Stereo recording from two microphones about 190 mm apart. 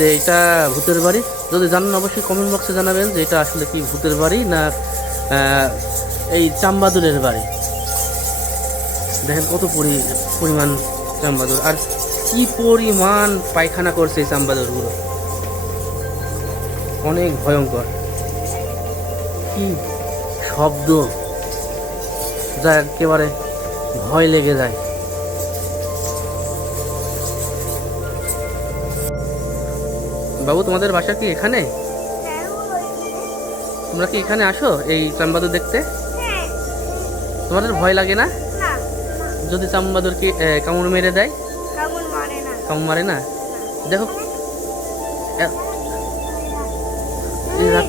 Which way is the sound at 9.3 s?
20° right (ahead or behind).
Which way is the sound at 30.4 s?
20° right (ahead or behind).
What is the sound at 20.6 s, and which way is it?
Speech, 15° right (ahead or behind).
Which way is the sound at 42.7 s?
15° right (ahead or behind).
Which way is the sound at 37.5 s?
15° right (ahead or behind).